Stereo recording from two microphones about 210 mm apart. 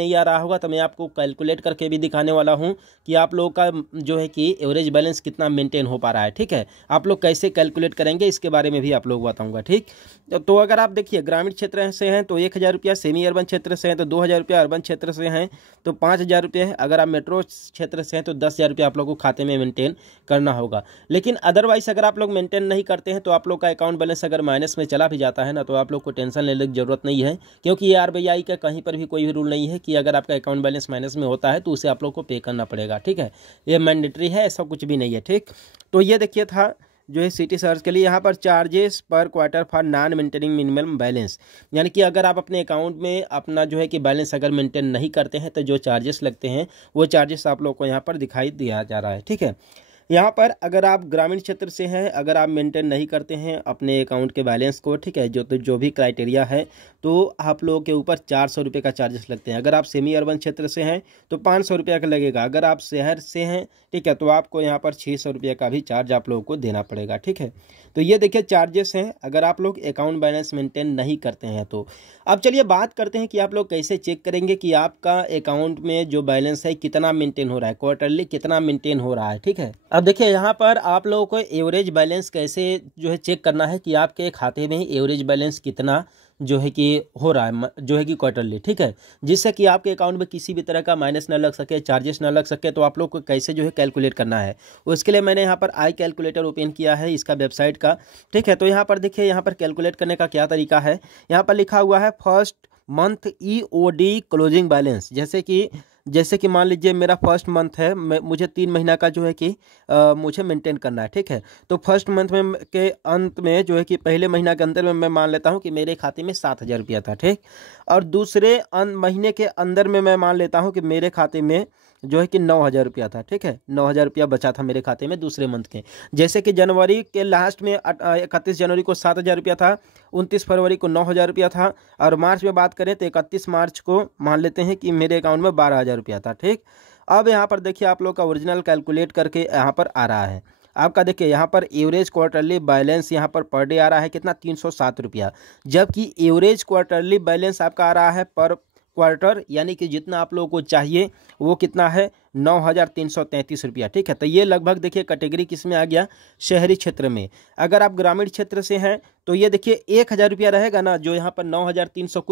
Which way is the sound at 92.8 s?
30° right (ahead or behind).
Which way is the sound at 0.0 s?
30° right (ahead or behind).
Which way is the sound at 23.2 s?
30° right (ahead or behind).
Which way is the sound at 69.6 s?
35° right (ahead or behind).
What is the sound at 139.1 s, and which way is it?
Speech, 45° right (ahead or behind).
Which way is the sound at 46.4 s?
35° right (ahead or behind).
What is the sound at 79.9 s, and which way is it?
Speech, 15° right (ahead or behind).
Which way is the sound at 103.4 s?
50° right (ahead or behind).